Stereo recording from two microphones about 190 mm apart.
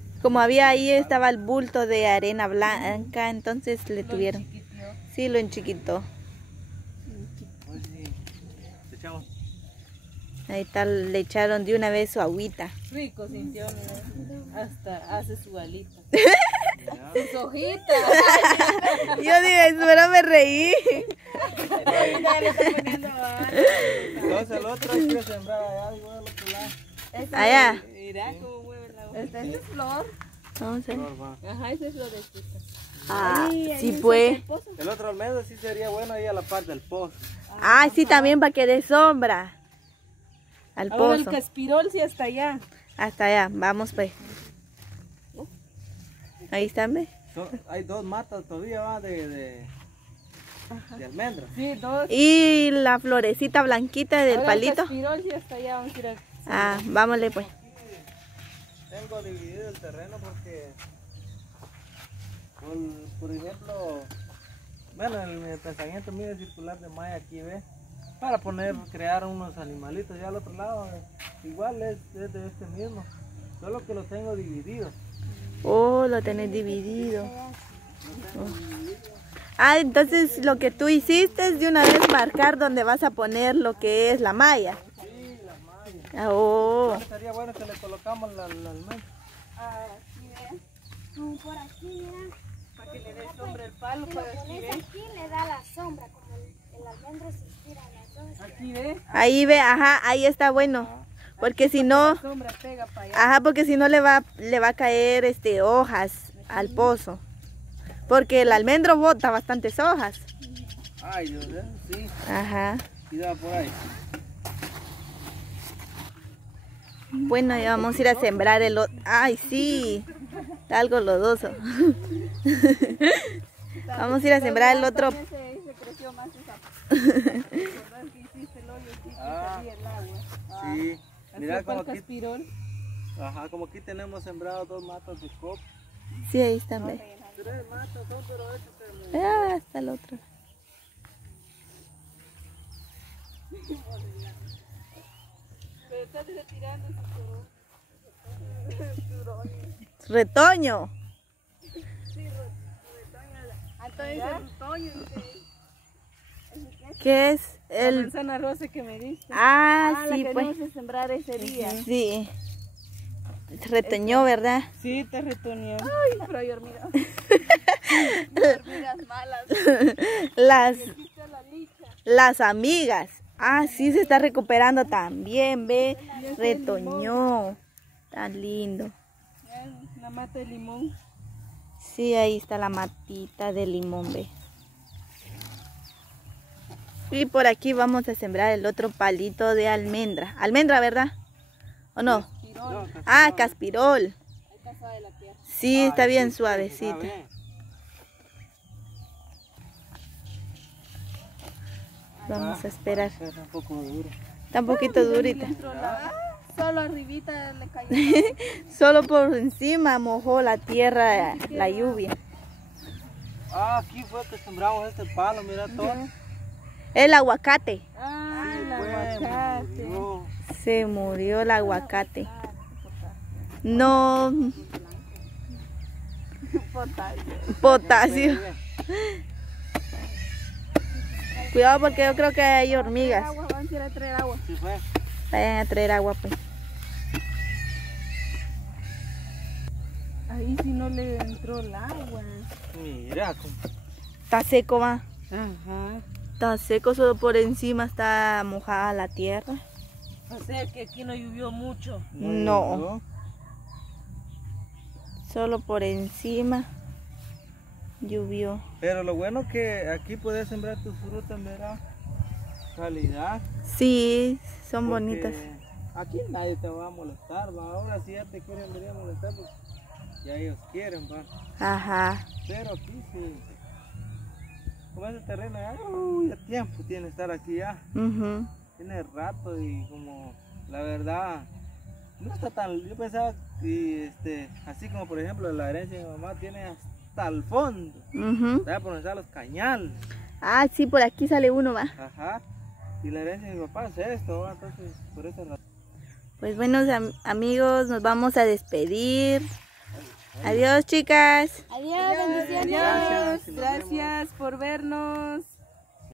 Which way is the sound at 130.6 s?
15° right (ahead or behind).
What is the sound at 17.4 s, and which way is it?
A woman's voice, 25° right (ahead or behind).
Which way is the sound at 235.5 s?
Centre (ahead or behind).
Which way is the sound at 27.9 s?
40° right (ahead or behind).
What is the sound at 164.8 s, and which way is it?
Speech, 40° left (ahead or behind).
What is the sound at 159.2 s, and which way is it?
Speech, 5° right (ahead or behind).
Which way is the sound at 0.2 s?
Centre (ahead or behind).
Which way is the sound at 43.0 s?
5° left (ahead or behind).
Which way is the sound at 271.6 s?
15° right (ahead or behind).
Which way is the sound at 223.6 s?
5° left (ahead or behind).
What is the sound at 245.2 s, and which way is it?
Speech, 50° right (ahead or behind).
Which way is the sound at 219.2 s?
20° right (ahead or behind).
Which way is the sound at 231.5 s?
5° right (ahead or behind).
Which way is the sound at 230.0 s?
55° right (ahead or behind).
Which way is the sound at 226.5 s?
15° right (ahead or behind).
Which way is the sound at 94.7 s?
10° left (ahead or behind).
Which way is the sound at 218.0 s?
20° right (ahead or behind).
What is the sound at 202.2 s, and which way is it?
Speech, 5° right (ahead or behind).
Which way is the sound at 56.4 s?
5° right (ahead or behind).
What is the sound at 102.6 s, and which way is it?
Speech, 10° right (ahead or behind).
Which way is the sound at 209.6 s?
20° right (ahead or behind).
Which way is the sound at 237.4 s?
50° right (ahead or behind).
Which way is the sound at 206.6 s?
20° left (ahead or behind).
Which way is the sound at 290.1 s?
10° left (ahead or behind).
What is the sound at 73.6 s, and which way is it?
Speech, centre (ahead or behind).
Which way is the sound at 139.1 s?
5° right (ahead or behind).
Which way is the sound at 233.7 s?
25° right (ahead or behind).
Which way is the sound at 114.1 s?
15° right (ahead or behind).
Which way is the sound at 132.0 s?
30° left (ahead or behind).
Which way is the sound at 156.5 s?
10° right (ahead or behind).